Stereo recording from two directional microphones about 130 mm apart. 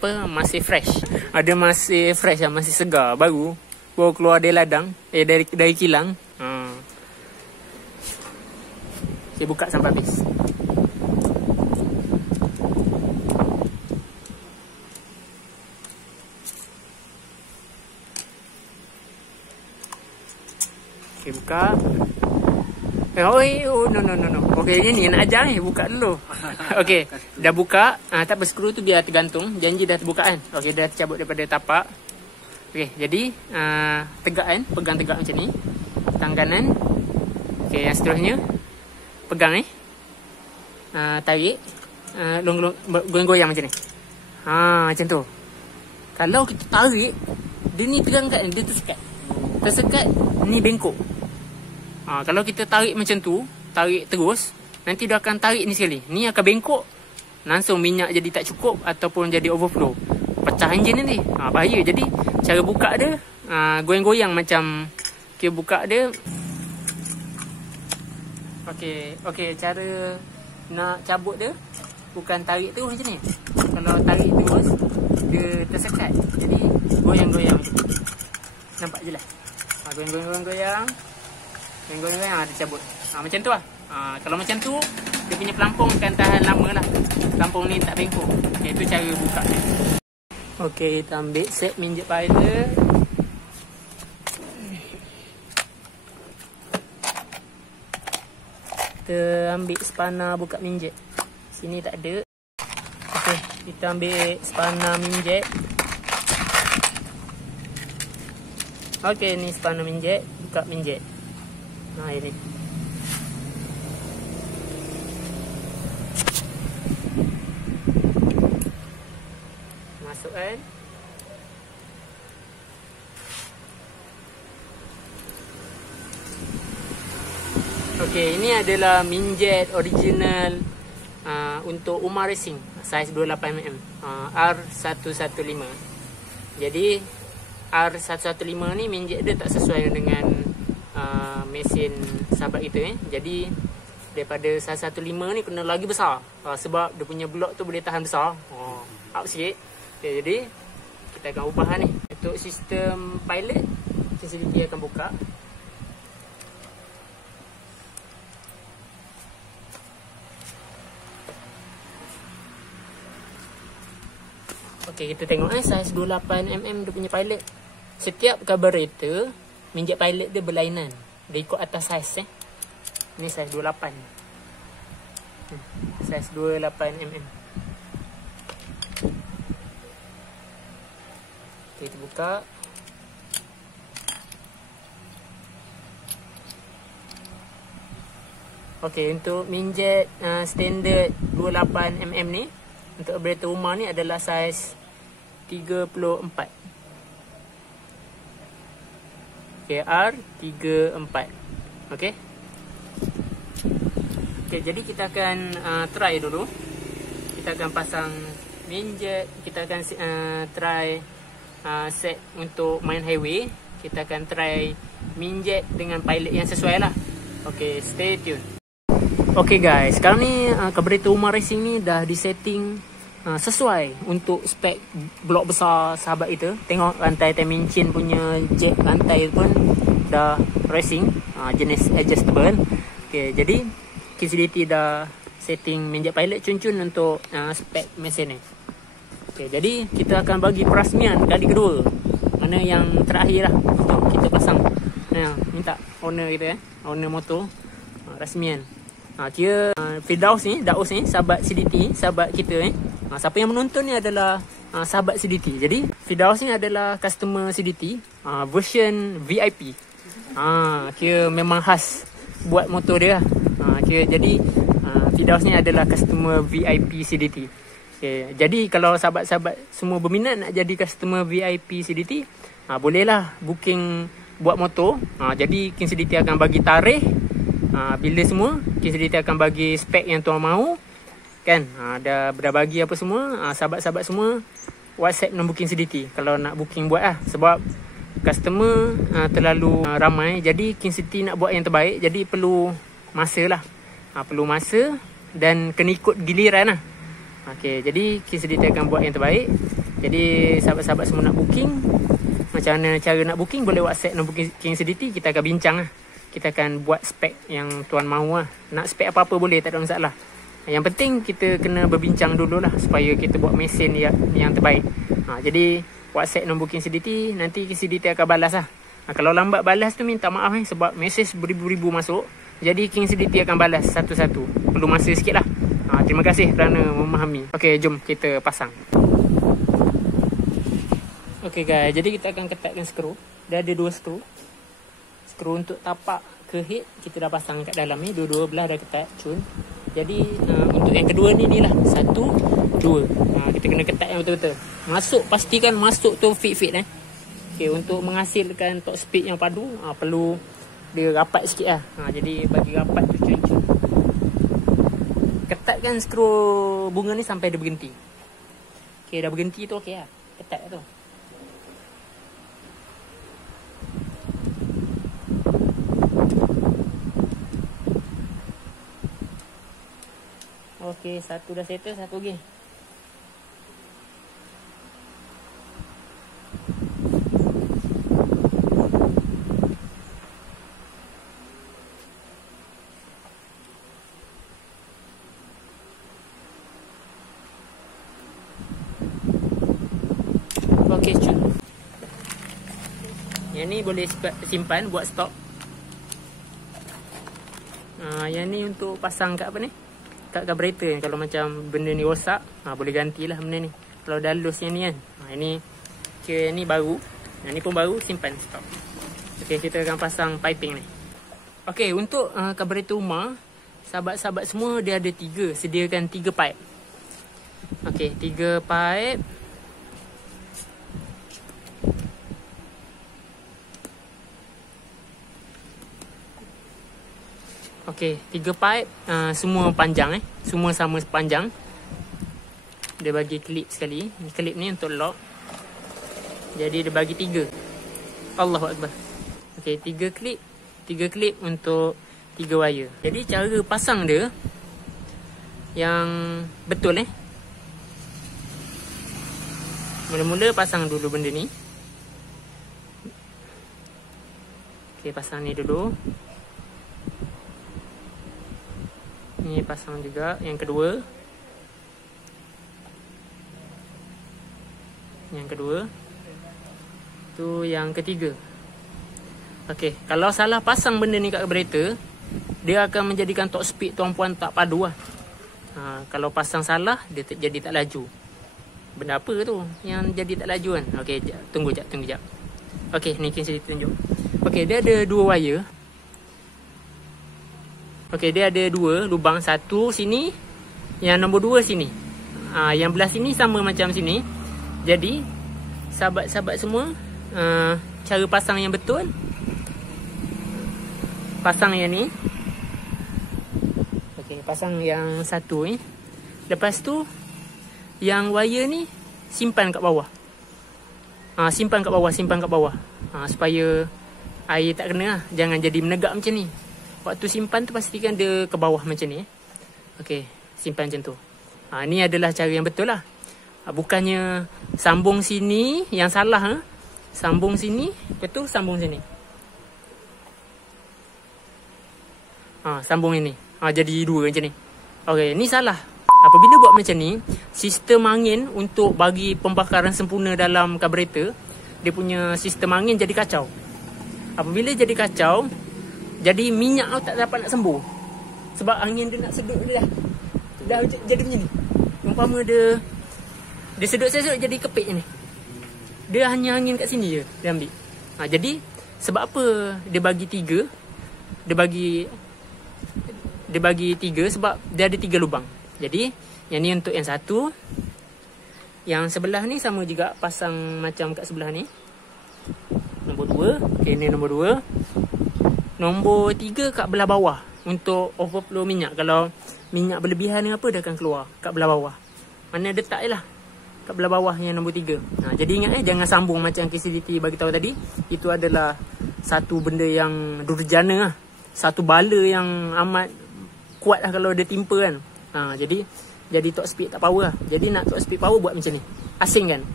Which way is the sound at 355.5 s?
20° left (ahead or behind).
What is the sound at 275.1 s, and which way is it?
Speech, centre (ahead or behind).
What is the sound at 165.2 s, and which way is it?
Speech, 20° right (ahead or behind).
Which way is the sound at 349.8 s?
20° left (ahead or behind).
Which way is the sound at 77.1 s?
20° right (ahead or behind).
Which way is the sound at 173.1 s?
25° right (ahead or behind).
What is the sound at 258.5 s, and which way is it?
Speech, 5° left (ahead or behind).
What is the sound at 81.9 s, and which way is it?
Speech, 20° right (ahead or behind).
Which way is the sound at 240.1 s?
15° left (ahead or behind).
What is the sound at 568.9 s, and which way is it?
Speech, 5° right (ahead or behind).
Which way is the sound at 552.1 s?
20° left (ahead or behind).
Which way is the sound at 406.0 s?
Centre (ahead or behind).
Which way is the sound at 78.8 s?
20° right (ahead or behind).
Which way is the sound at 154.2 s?
25° left (ahead or behind).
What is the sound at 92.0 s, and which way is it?
Speech, 10° right (ahead or behind).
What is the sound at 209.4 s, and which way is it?
Speech, 15° right (ahead or behind).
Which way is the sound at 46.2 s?
35° left (ahead or behind).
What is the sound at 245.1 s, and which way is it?
Speech, 35° left (ahead or behind).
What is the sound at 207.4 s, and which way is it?
Speech, 10° right (ahead or behind).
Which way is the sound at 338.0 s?
50° left (ahead or behind).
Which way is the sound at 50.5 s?
15° left (ahead or behind).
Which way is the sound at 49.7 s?
35° left (ahead or behind).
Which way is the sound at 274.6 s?
15° right (ahead or behind).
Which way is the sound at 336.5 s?
45° left (ahead or behind).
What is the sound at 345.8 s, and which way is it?
Speech, 65° left (ahead or behind).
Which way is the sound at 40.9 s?
35° left (ahead or behind).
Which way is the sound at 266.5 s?
5° right (ahead or behind).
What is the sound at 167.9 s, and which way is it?
Speech, 35° right (ahead or behind).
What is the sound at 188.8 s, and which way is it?
Speech, 20° right (ahead or behind).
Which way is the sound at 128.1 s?
5° right (ahead or behind).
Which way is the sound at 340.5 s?
50° left (ahead or behind).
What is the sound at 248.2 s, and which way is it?
Speech, 20° left (ahead or behind).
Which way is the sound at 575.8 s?
10° right (ahead or behind).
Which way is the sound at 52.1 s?
5° left (ahead or behind).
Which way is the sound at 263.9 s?
30° left (ahead or behind).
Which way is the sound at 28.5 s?
40° left (ahead or behind).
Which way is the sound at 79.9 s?
20° right (ahead or behind).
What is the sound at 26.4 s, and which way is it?
Speech, centre (ahead or behind).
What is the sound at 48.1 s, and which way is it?
A woman's voice, 30° left (ahead or behind).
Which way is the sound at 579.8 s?
20° left (ahead or behind).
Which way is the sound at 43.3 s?
20° left (ahead or behind).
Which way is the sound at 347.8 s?
35° left (ahead or behind).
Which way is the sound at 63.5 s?
Centre (ahead or behind).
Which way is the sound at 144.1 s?
5° left (ahead or behind).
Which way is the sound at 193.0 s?
20° right (ahead or behind).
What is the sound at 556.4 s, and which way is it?
Speech, 15° right (ahead or behind).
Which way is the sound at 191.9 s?
20° right (ahead or behind).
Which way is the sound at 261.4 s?
20° left (ahead or behind).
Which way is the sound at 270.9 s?
Centre (ahead or behind).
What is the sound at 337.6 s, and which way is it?
Speech, 60° left (ahead or behind).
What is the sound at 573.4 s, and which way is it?
Speech, 20° right (ahead or behind).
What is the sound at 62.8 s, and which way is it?
Speech, 15° left (ahead or behind).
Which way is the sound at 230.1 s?
15° left (ahead or behind).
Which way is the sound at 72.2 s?
25° right (ahead or behind).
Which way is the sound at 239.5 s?
35° left (ahead or behind).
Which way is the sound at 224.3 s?
40° left (ahead or behind).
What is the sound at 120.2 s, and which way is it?
Speech, 10° right (ahead or behind).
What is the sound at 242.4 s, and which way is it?
Speech, 40° left (ahead or behind).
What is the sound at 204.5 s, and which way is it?
Speech, 15° right (ahead or behind).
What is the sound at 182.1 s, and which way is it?
Speech, 30° right (ahead or behind).